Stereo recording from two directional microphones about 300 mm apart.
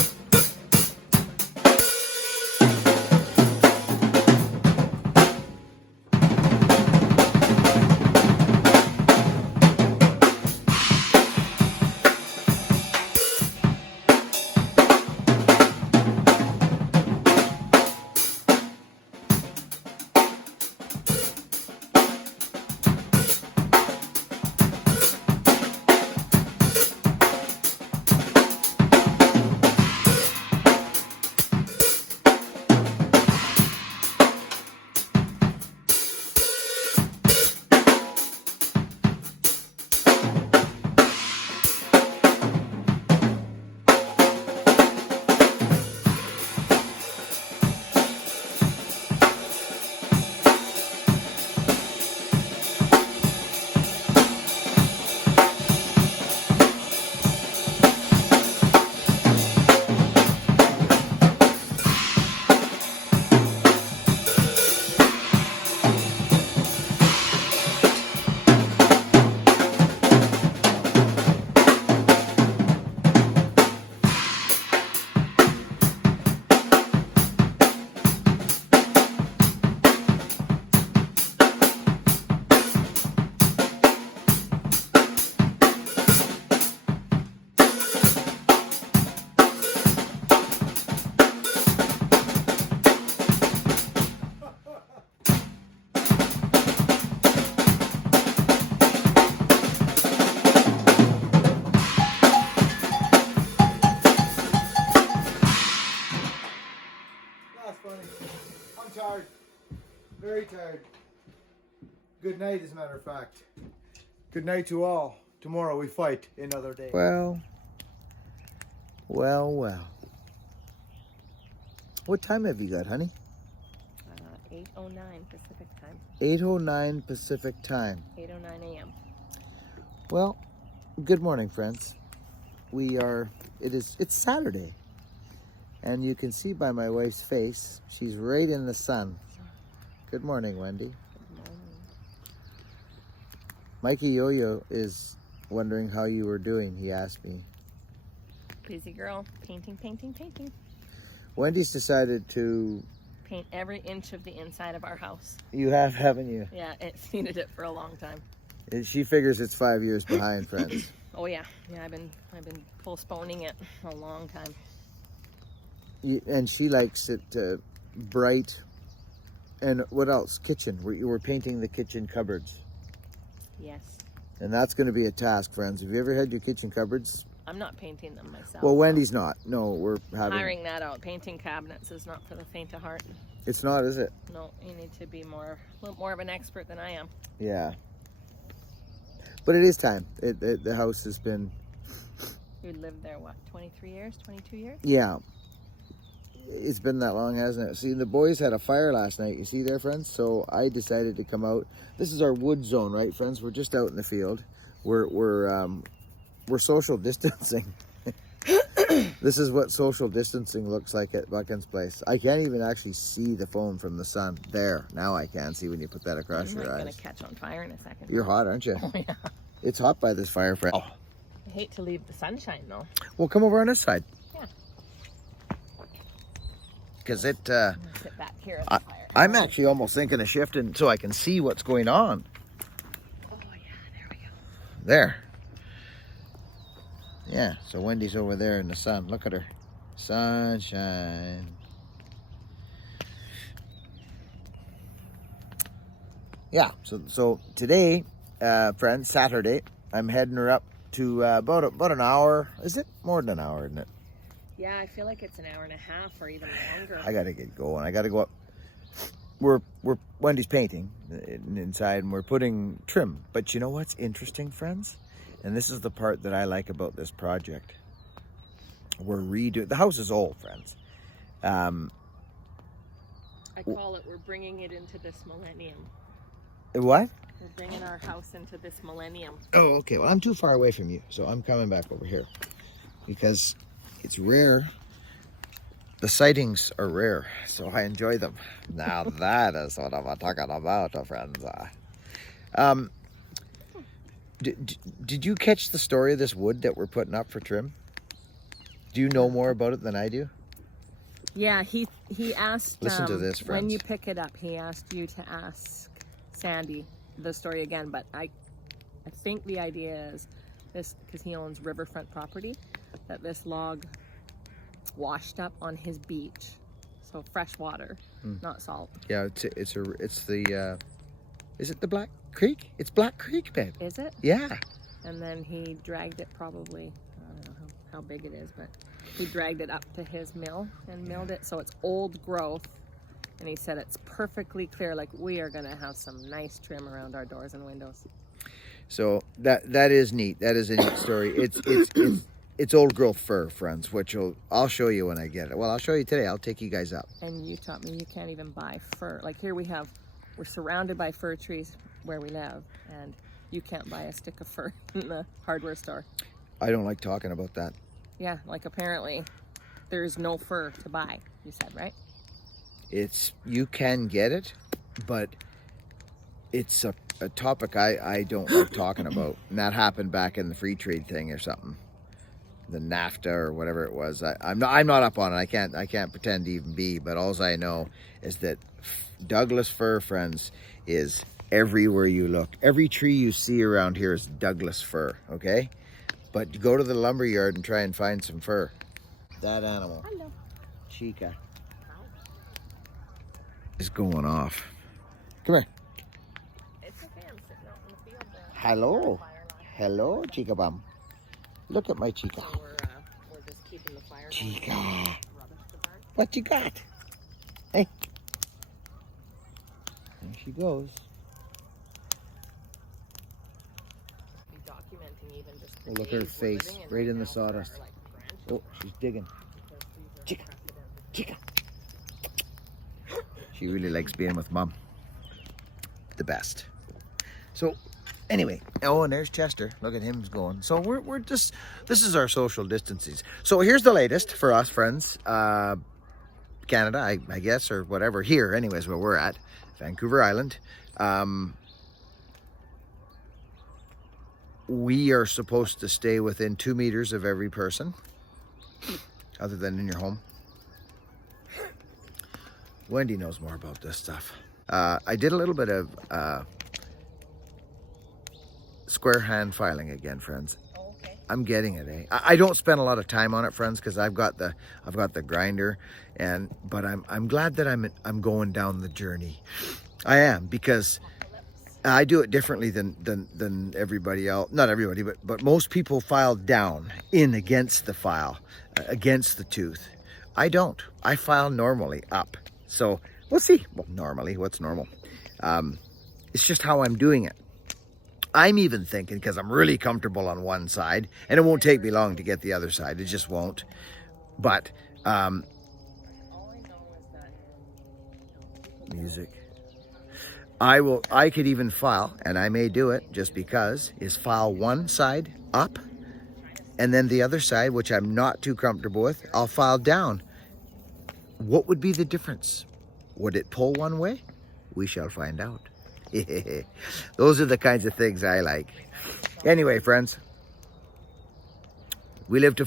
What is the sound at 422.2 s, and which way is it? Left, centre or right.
Rodents, right.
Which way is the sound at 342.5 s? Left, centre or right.
Centre.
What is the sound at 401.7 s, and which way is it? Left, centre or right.
Speech, centre.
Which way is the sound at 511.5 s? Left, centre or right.
Centre.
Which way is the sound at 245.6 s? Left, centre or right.
Centre.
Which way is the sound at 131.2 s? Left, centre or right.
Centre.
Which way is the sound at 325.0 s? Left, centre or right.
Centre.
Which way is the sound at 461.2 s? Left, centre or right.
Centre.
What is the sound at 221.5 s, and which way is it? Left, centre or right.
Speech, centre.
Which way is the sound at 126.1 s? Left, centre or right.
Centre.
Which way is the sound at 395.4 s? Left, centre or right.
Centre.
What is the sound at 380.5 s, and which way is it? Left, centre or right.
Speech, centre.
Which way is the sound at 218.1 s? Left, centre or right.
Centre.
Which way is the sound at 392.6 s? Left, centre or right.
Right.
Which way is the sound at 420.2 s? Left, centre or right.
Right.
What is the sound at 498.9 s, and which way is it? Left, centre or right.
Bird, centre.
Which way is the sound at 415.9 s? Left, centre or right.
Right.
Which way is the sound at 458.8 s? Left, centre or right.
Centre.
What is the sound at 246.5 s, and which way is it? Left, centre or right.
Speech, centre.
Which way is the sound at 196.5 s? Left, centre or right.
Centre.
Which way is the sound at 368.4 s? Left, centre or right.
Centre.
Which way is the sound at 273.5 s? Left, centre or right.
Right.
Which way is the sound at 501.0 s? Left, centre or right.
Centre.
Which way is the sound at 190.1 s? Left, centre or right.
Centre.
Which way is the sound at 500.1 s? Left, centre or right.
Centre.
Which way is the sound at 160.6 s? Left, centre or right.
Centre.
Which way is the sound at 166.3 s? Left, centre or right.
Centre.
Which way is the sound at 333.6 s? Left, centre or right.
Centre.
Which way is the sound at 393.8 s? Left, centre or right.
Centre.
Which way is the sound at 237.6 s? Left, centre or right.
Centre.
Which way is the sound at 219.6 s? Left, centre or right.
Centre.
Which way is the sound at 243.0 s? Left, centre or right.
Centre.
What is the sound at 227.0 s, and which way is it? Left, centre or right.
Speech, centre.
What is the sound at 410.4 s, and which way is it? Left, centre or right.
Speech, centre.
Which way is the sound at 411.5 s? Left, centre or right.
Left.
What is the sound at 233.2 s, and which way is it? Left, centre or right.
Whispering, right.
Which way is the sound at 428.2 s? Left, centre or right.
Centre.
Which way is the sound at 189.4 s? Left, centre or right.
Centre.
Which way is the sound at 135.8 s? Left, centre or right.
Centre.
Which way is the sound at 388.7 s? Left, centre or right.
Left.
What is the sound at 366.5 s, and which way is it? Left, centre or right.
Speech, centre.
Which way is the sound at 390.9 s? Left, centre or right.
Left.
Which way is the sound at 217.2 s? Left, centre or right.
Centre.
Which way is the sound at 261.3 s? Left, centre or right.
Centre.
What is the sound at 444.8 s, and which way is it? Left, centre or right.
Speech, centre.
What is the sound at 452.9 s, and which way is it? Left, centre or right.
A man's voice, centre.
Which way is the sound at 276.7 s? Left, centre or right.
Centre.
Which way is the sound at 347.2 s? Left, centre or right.
Centre.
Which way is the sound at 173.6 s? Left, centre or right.
Centre.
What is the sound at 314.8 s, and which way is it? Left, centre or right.
Speech, centre.